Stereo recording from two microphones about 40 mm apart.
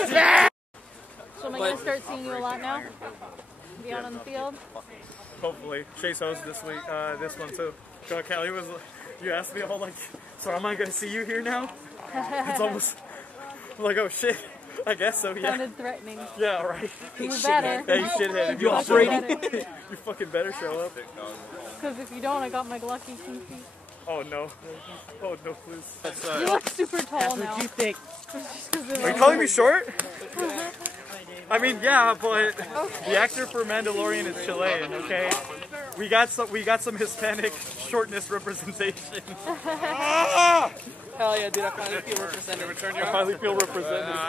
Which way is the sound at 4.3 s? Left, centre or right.
Right.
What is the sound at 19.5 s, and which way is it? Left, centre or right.
Speech, left.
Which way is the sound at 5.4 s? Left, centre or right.
Left.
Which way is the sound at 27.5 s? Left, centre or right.
Centre.